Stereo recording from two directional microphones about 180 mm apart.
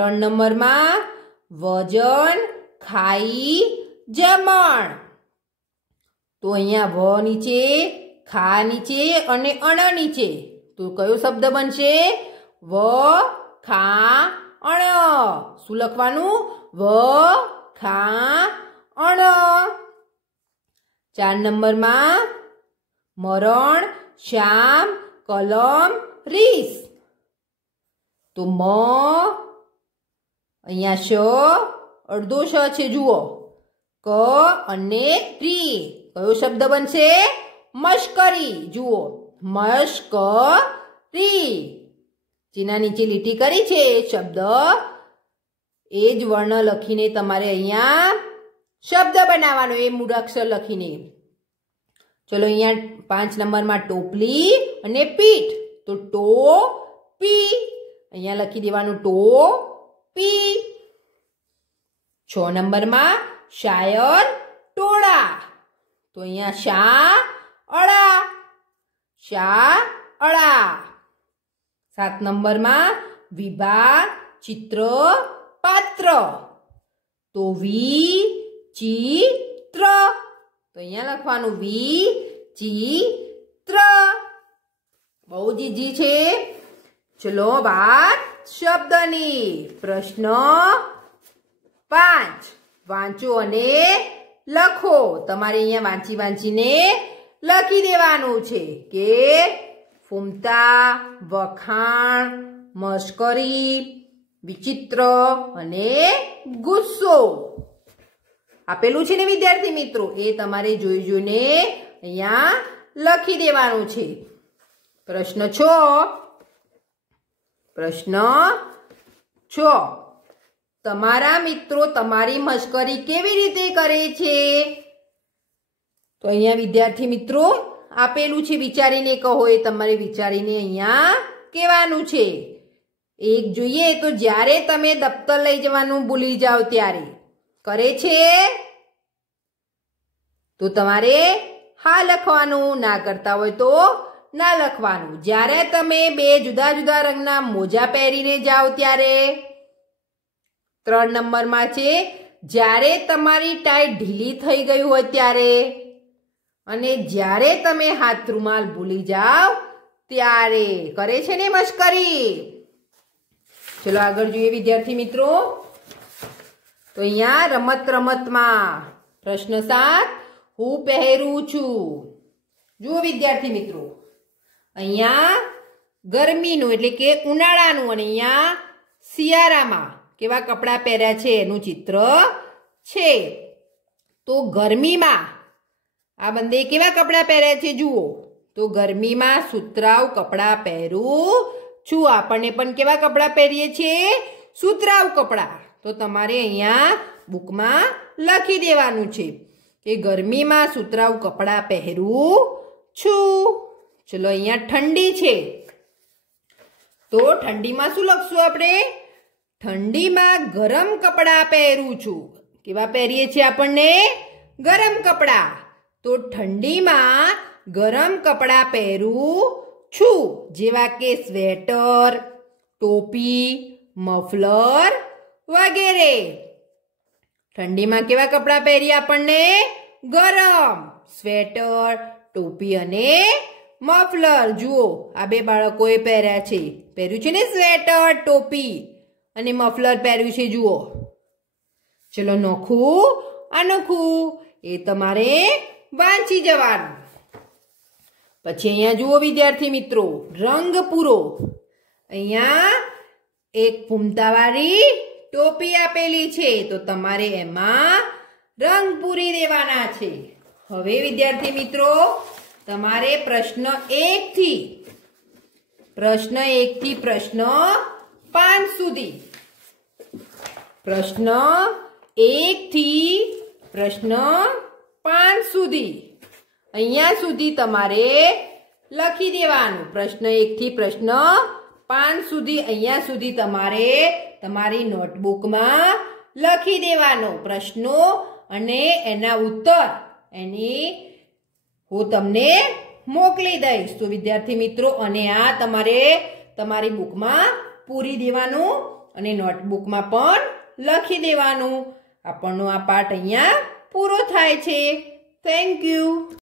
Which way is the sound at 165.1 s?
35° right (ahead or behind).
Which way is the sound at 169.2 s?
30° right (ahead or behind).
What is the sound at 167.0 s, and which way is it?
A woman's voice, 20° right (ahead or behind).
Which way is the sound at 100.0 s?
15° right (ahead or behind).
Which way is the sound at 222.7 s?
55° right (ahead or behind).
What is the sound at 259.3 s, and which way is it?
A woman's voice, 40° right (ahead or behind).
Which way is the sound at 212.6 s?
40° right (ahead or behind).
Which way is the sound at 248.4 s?
35° right (ahead or behind).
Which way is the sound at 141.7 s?
25° right (ahead or behind).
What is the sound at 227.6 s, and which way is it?
A woman's voice, 55° right (ahead or behind).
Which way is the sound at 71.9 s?
30° right (ahead or behind).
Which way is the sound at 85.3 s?
30° right (ahead or behind).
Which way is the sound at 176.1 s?
45° right (ahead or behind).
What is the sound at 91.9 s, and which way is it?
Speech, 15° right (ahead or behind).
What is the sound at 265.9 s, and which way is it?
Speech, 35° right (ahead or behind).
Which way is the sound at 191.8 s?
40° right (ahead or behind).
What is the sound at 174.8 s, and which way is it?
A woman's voice, 30° right (ahead or behind).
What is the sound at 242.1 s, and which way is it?
A woman's voice, 50° right (ahead or behind).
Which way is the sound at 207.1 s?
40° right (ahead or behind).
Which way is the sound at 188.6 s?
50° right (ahead or behind).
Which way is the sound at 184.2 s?
50° right (ahead or behind).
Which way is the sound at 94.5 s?
20° right (ahead or behind).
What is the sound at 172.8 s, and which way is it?
Speech, 25° right (ahead or behind).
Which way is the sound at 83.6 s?
25° right (ahead or behind).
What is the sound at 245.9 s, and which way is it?
A woman's voice, 50° right (ahead or behind).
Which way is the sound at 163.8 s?
25° right (ahead or behind).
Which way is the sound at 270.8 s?
30° right (ahead or behind).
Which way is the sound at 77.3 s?
35° right (ahead or behind).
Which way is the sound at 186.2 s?
45° right (ahead or behind).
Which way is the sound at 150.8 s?
25° right (ahead or behind).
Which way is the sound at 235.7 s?
50° right (ahead or behind).